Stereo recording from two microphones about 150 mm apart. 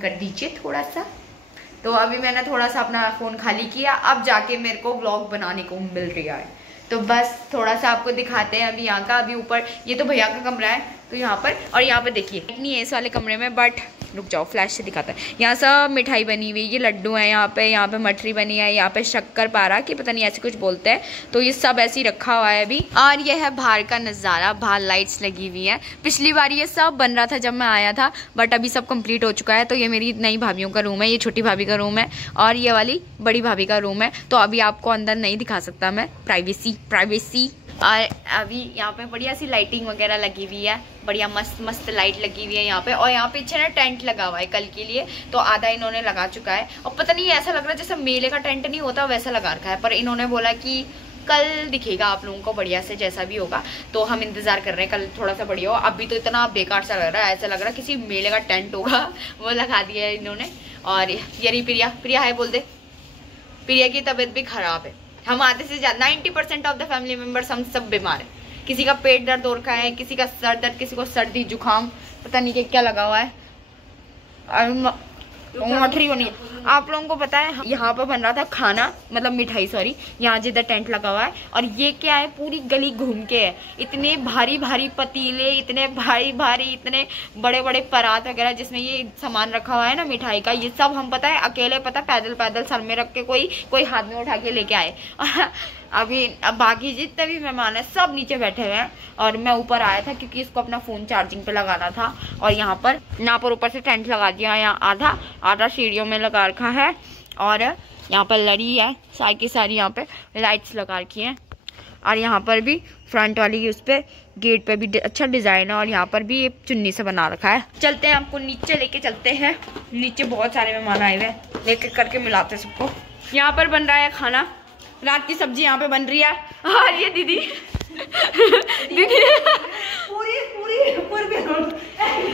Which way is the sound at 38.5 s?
10° right (ahead or behind).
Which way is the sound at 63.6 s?
Centre (ahead or behind).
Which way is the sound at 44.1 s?
5° left (ahead or behind).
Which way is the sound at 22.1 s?
5° left (ahead or behind).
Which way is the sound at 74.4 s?
15° right (ahead or behind).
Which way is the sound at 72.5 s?
10° right (ahead or behind).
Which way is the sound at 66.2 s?
5° right (ahead or behind).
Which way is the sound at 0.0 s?
5° right (ahead or behind).